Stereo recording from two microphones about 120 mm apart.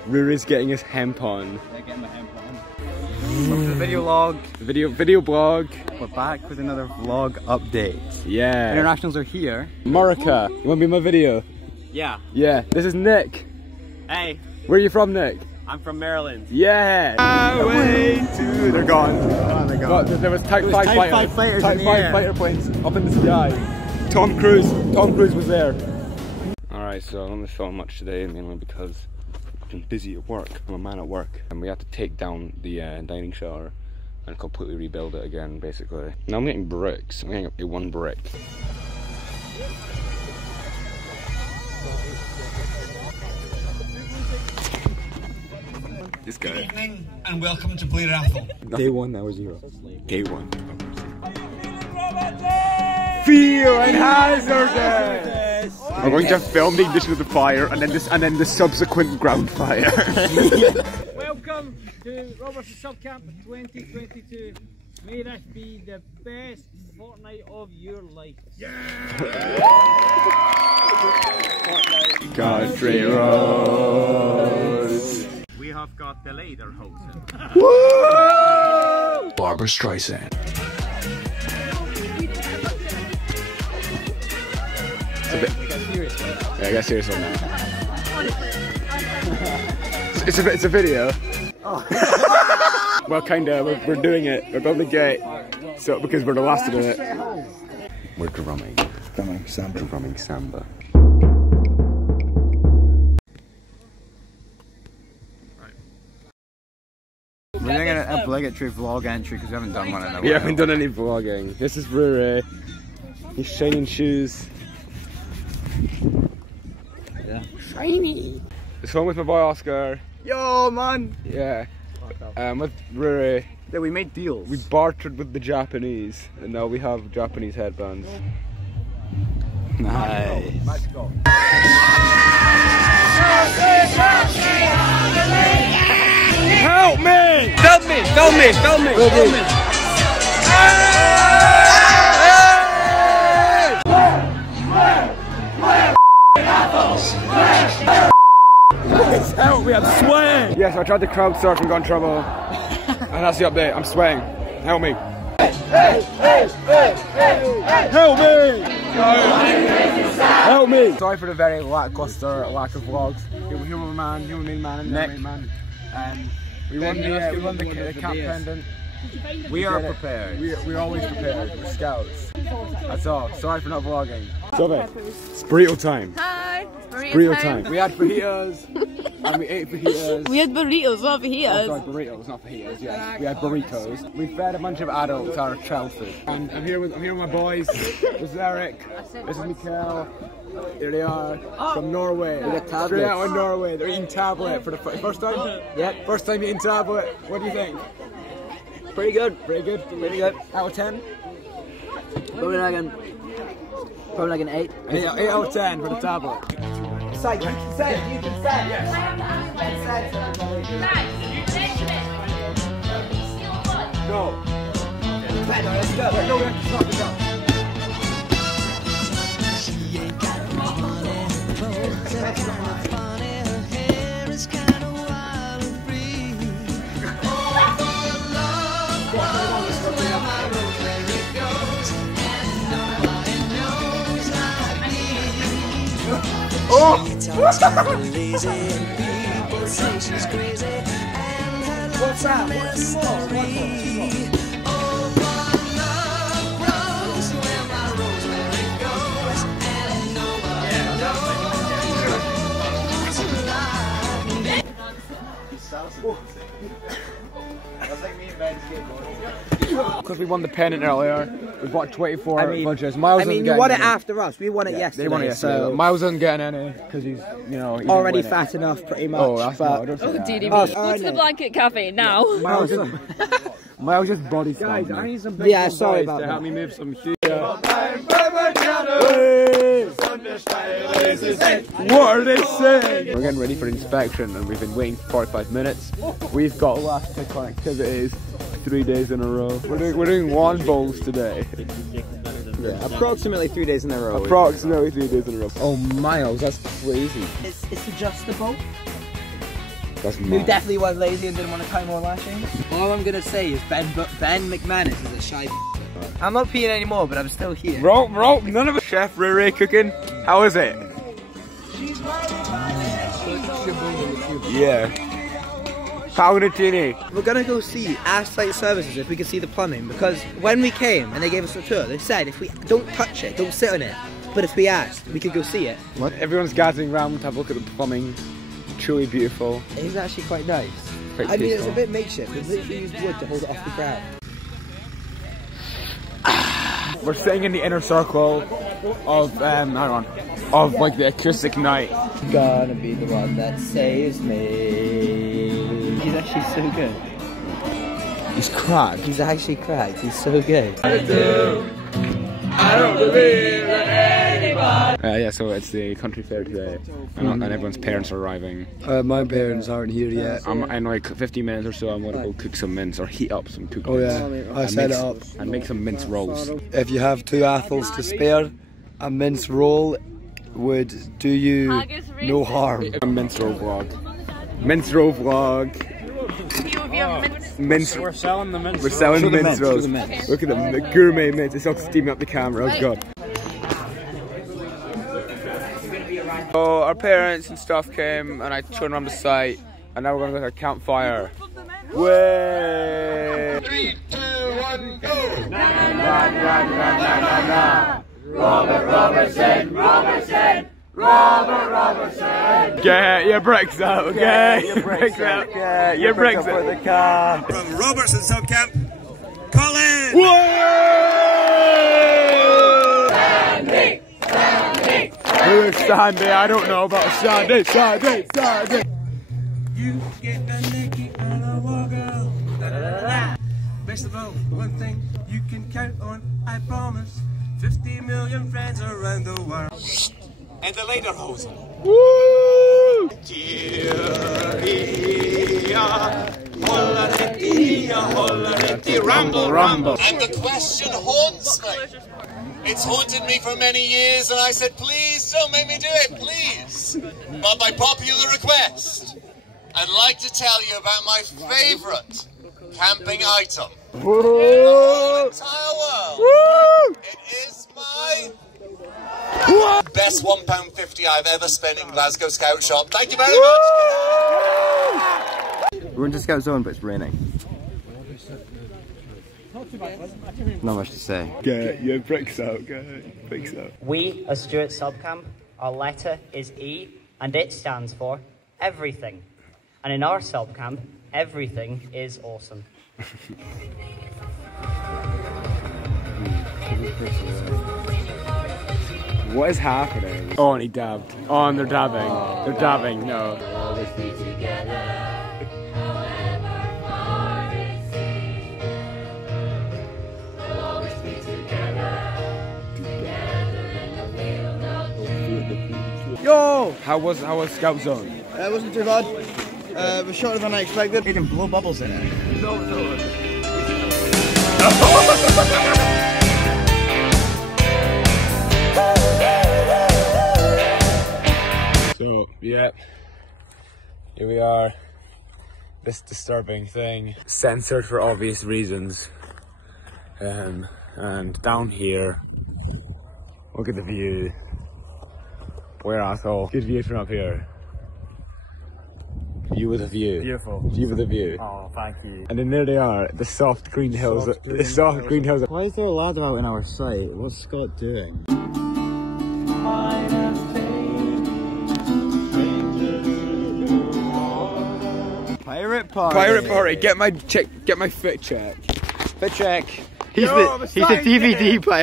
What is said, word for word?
Rura's getting his hemp on. Yeah, getting my hemp on. Welcome to the video log. Video, video blog. We're back with another vlog update. Yeah. Internationals are here. Morica, you want to be in my video? Yeah. Yeah. This is Nick. Hey. Where are you from, Nick? I'm from Maryland. Yeah. Highway to. They're gone. Oh, they're gone. But there was Type five fighter, fighters. Type five fighter planes up in the sky. Tom Cruise. Tom Cruise was there. All right, so I don't film much today, mainly because I've been busy at work. I'm a man at work, and we had to take down the uh, dining shower and completely rebuild it again, basically. Now I'm getting bricks. I'm getting a one brick. This guy. Good evening and welcome to Blair Athol. Day one, that was zero. Day one. Feeling hazardous. I'm going to film the ignition of the fire and then this and then the subsequent ground fire. Welcome to Robertson Subcamp twenty twenty-two. May this be the best fortnight of your life. Yeah! Country roads. We have got the Lederhosen. Woo! Barbara Streisand. It's a bit, yeah, I got serious one now. it's, it's, a, it's a video. Oh. Well, kinda. We're, we're doing it. We're building the gate, so because we're the last to do it. We're drumming. Drumming samba. Drumming samba. We're doing an obligatory vlog entry because we haven't done one in a while. We haven't done any vlogging. This is Rura. He's shining shoes. Yeah. Shiny. It's home with my boy Oscar. Yo, man. Yeah. Um, with Rura. Yeah, we made deals. We bartered with the Japanese, and now we have Japanese headbands. Nice. Let's go. Help me! Help me! Help me! Help me! Help me! Help me! I'm sweating! Yes, I tried to crowd surf and got in trouble. And that's the update. I'm sweating. Help me! Hey, hey, hey, hey, hey, help me! Help me! Sorry for the very lackluster lack of vlogs. Human man, human main man, and Nick. Man. Um, we won the, uh, we won the, the cap pendant. We are prepared. We, we're always prepared. We're scouts. That's all. Sorry for not vlogging. Sobe, it's burrito time. Hi. Burrito, burrito time. time. We had fajitas. And we ate fajitas. We had burritos, not fajitas. Oh, sorry, burritos, not fajitas. Yes, we had burritos. We fed a bunch of adults our child food. And I'm here with I'm here with my boys. This is Eric. This is Mikael. There they are, from Norway. Straight out of Norway. They're eating tablet for the first time? Yep. First time eating tablet. What do you think? Pretty good. Pretty good. Pretty good. Out of ten? Probably like an, probably like an eight. eight. eight out of ten for the tablet. Say, you can say it. You can say it. Yes. No. Let's go. No, we have to stop it up. Oh! What's that? What's more? Because we won the pennant earlier, we've got twenty-four I mean, punches. Miles I mean, you won it any. after us. We won it yeah, yesterday. They won it yesterday. So Miles isn't getting any because he's, you know, he already fat enough, pretty much. Oh, that's but... not. Oh, D D B. Oh, Go to the Blanket Cafe now. Yeah. Miles just, Miles just body Guys, I need some big yeah, sorry about to that. help me move some shit. What are they saying? We're getting ready for inspection and we've been waiting for forty-five minutes. We've got last pick on activities three days in a row. We're doing, we're doing one bowls today. Yeah, approximately three days in a row. Approximately three days in a row. Oh, Miles, that's crazy. It's, it's adjustable. That's Who definitely was lazy and didn't want to tie more lashing? All I'm gonna say is Ben Ben McManus is a shy. I'm not peeing anymore, but I'm still here. Bro, bro, none of us. Chef Riri cooking. How is it? Yeah. We're gonna go see Ash Site Services if we can see the plumbing, because when we came and they gave us a tour, they said if we don't touch it, don't sit on it. But if we asked, we could go see it. What? Everyone's gathering around to have a look at the plumbing. Truly beautiful. It is actually quite nice. Quite I mean, peaceful. It's a bit makeshift. They literally used wood to hold it off the ground. We're sitting in the inner circle of um, hang on, of like the acoustic night. Gonna be the one that saves me. He's actually so good. He's cracked. He's actually cracked. He's so good. I do. I don't believe that anybody. Uh, yeah, so it's the country fair today, and, mm. and everyone's parents are arriving. Uh, my parents aren't here yet. I'm, in like fifteen minutes or so, I'm gonna go cook some mince or heat up some cooked mince. Oh yeah, I set it up. And make some mince rolls. If you have two apples to spare, a mince roll would do you no harm. A mince roll vlog. Mince roll vlog. Mince. We're selling the mince. We're selling the mince rolls. Look at them, the gourmet mince. It's all steaming up the camera. Oh god. So our parents and stuff came, and I turned around the site, and now we're going to go to a campfire. Way! Three, two, one, go! Na na na na na na na. Robert Robertson, Robertson, Robert Robertson. Get your bricks out, get your bricks out, get your bricks out for the car. From Robertson Subcamp, Colin. Whoa! Sandy, Sandy. Who's Sandy? I don't know about Sandy, Sandy, Sandy. You get the Nicky and I walk out. Da, da, da, da. Best of all, one thing you can count on, I promise. fifty million friends around the world. And the later hose. Woo! Rumble, rumble. And the question haunts me. It's haunted me for many years, and I said, please don't make me do it, please. But by popular request, I'd like to tell you about my favourite camping item. Woo! In the whole entire world. Woo! It is my Woo! best one pound fifty I've ever spent in Glasgow Scout Shop. Thank you very Woo! much. We're in the Scout Zone, but it's raining. Not much to say. Get your bricks out, get your bricks out. We, as Stuart Subcamp, our letter is E, and it stands for everything. And in our subcamp, everything is awesome. What is happening? Oh, and he dabbed. Oh, and they're dabbing. Oh. They're dabbing. No. Yo! How was how was Scout Zone? Uh, it wasn't too bad. Uh, it was shorter than I expected. You can blow bubbles in it. No, no. So, yeah. Here we are. This disturbing thing. Censored for obvious reasons. Um, and down here, look at the view. Where asshole? Good view from up here. View with a view. Beautiful. View with a view. Oh, thank you. And then there they are, the soft green hills. Soft green the soft hills. green hills. Why is there a lad out in our sight? What's Scott doing? Pirate party. Pirate party. Get my check. Get my fit check. Fit check. He's Yo, the he's the D V D pirate.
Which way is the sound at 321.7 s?
15° left (ahead or behind).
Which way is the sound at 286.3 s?
15° right (ahead or behind).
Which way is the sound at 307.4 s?
10° left (ahead or behind).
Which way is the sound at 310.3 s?
20° left (ahead or behind).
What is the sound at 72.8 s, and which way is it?
Mantra, 10° left (ahead or behind).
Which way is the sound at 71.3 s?
90° left.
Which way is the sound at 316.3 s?
10° left (ahead or behind).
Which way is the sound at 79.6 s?
Centre (ahead or behind).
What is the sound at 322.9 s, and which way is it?
Speech, centre (ahead or behind).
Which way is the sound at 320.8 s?
25° left (ahead or behind).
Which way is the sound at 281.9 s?
15° left (ahead or behind).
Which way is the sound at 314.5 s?
15° right (ahead or behind).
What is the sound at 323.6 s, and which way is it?
Speech, 25° left (ahead or behind).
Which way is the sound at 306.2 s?
5° left (ahead or behind).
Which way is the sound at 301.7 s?
Centre (ahead or behind).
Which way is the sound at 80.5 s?
Centre (ahead or behind).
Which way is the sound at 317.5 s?
30° left (ahead or behind).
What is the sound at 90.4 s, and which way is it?
Speech, 5° right (ahead or behind).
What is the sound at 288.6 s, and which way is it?
Speech, 20° right (ahead or behind).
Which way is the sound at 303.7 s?
30° left (ahead or behind).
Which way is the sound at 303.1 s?
20° left (ahead or behind).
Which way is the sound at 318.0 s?
15° left (ahead or behind).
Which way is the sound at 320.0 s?
5° right (ahead or behind).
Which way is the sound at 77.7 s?
25° left (ahead or behind).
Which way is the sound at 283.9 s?
5° right (ahead or behind).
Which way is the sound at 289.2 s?
Centre (ahead or behind).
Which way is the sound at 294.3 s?
25° right (ahead or behind).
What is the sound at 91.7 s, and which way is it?
Chuckle, 25° right (ahead or behind).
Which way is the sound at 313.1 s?
20° left (ahead or behind).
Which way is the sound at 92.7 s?
Centre (ahead or behind).